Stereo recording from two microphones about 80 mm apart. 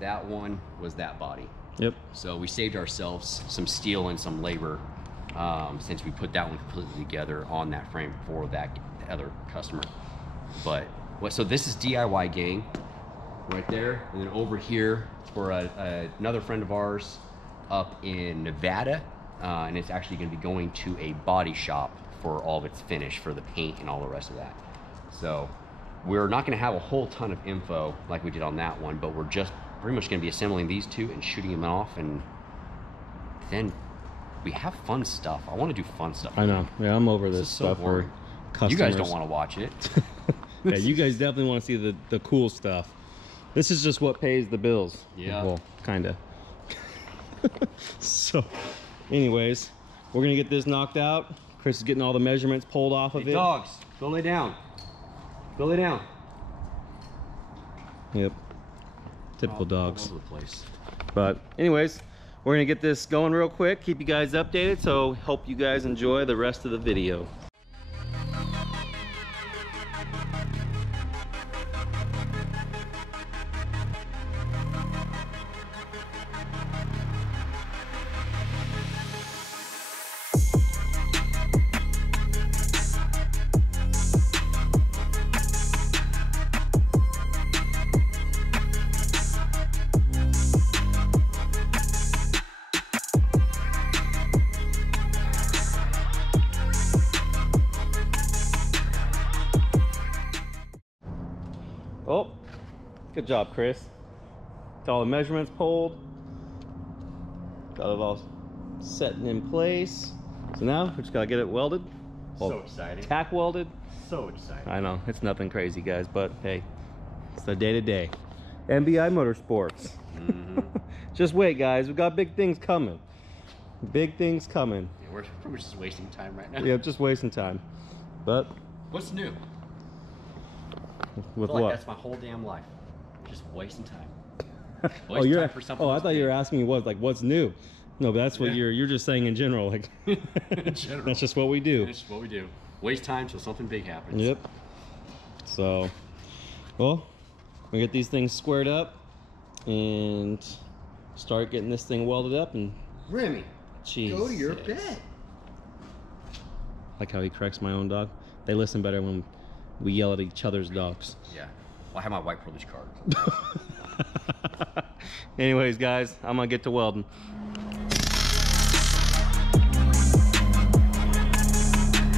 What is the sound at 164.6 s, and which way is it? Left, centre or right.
A man's voice, centre.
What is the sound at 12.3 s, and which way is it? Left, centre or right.
Speech, right.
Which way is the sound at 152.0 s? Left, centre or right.
Right.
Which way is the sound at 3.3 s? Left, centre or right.
Centre.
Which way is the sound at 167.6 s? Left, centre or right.
Centre.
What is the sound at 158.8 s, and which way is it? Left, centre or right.
Speech, right.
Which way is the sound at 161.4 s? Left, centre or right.
Centre.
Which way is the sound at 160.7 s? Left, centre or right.
Right.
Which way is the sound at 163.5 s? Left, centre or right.
Left.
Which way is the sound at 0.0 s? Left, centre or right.
Centre.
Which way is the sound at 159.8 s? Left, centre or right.
Left.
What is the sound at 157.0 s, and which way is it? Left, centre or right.
A man's voice, right.